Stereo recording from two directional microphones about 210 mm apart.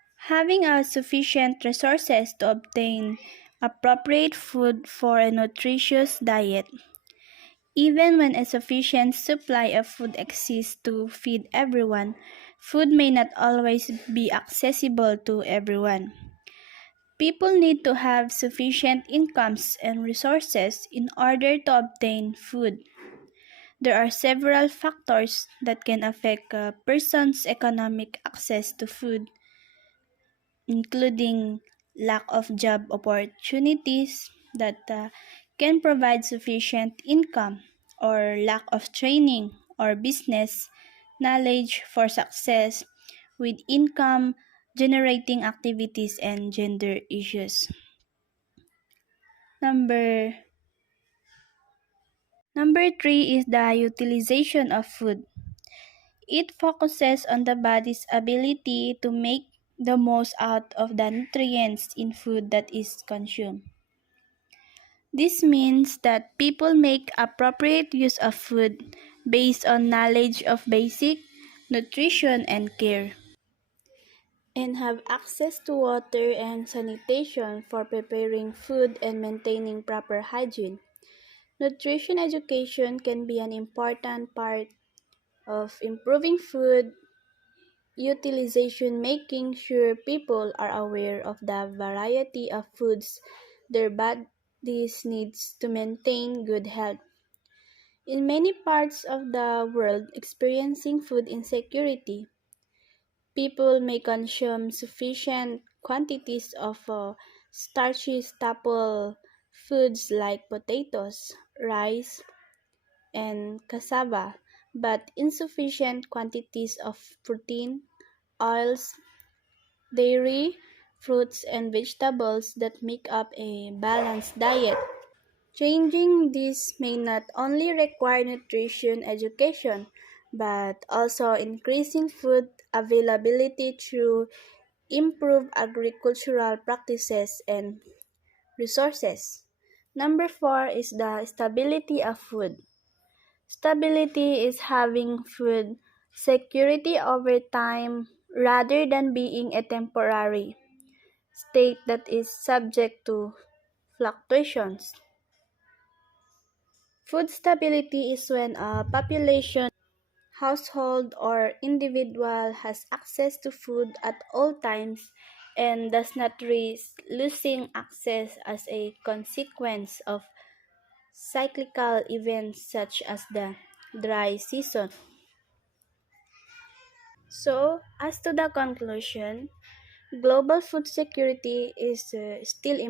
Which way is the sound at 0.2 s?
40° right (ahead or behind).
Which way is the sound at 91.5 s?
20° right (ahead or behind).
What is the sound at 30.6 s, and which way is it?
Speech, 40° right (ahead or behind).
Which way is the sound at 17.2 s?
40° right (ahead or behind).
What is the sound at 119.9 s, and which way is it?
A woman's voice, 20° right (ahead or behind).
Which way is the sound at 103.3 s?
25° right (ahead or behind).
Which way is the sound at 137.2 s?
20° right (ahead or behind).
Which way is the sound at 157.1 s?
15° right (ahead or behind).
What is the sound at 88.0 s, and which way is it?
A woman's voice, 20° right (ahead or behind).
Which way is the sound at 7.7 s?
45° right (ahead or behind).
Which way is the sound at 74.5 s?
25° right (ahead or behind).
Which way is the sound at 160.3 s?
20° right (ahead or behind).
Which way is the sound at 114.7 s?
20° right (ahead or behind).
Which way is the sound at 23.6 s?
40° right (ahead or behind).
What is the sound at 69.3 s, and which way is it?
Speech, 45° right (ahead or behind).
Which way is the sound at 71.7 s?
40° right (ahead or behind).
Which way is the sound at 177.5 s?
10° right (ahead or behind).